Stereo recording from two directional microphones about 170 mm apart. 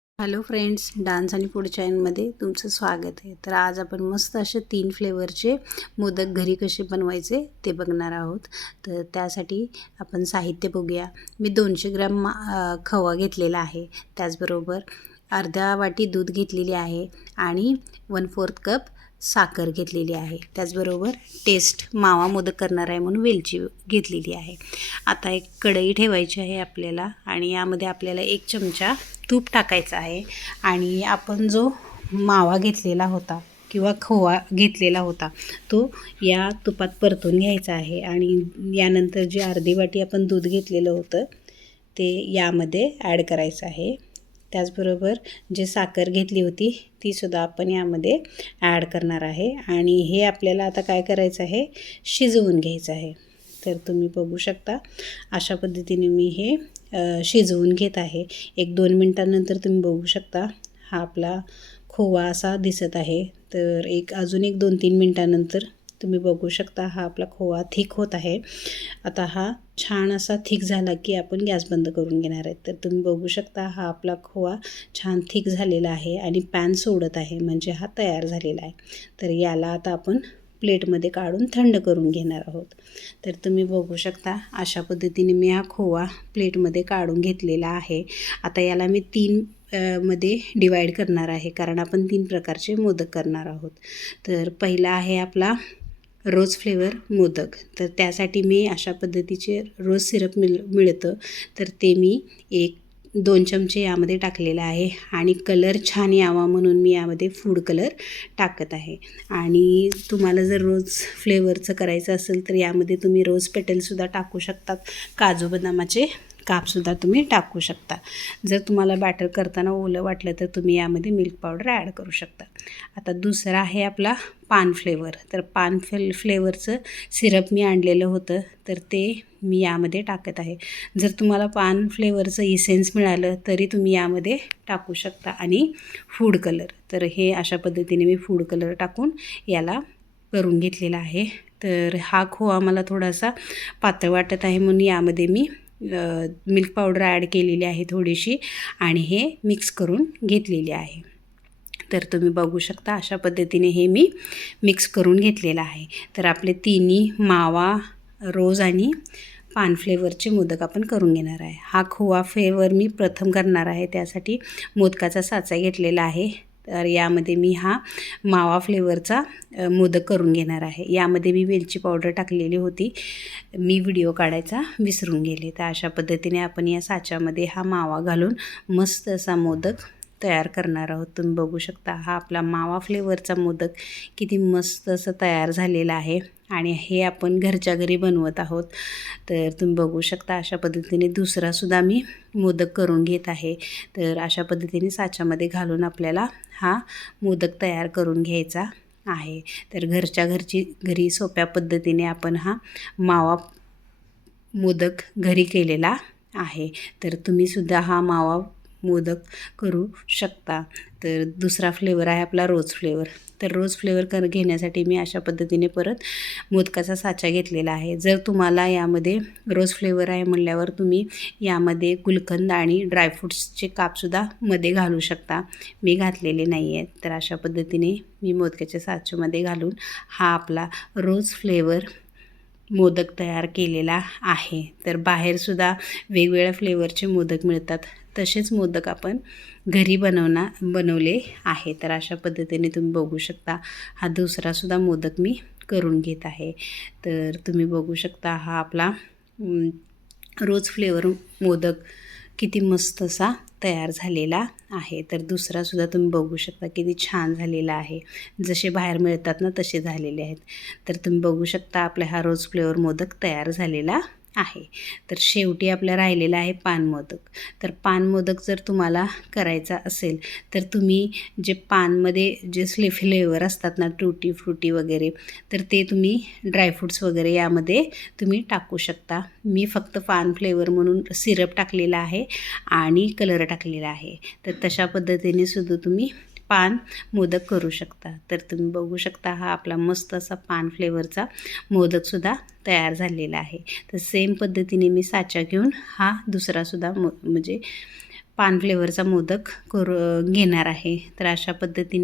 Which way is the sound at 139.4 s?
5° left (ahead or behind).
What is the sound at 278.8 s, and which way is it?
A woman's voice, 5° left (ahead or behind).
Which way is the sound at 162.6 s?
Centre (ahead or behind).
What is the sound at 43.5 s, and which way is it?
Speech, 25° left (ahead or behind).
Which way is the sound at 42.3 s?
Centre (ahead or behind).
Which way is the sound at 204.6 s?
Centre (ahead or behind).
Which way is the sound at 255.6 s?
5° left (ahead or behind).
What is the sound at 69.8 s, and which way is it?
Speech, 5° left (ahead or behind).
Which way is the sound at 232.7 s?
5° left (ahead or behind).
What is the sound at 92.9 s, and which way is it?
Speech, 5° left (ahead or behind).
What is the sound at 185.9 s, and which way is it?
Speech, 5° left (ahead or behind).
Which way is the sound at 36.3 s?
10° left (ahead or behind).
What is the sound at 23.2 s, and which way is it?
Speech, 10° left (ahead or behind).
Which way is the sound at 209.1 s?
Centre (ahead or behind).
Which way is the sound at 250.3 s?
5° left (ahead or behind).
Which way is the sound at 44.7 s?
5° left (ahead or behind).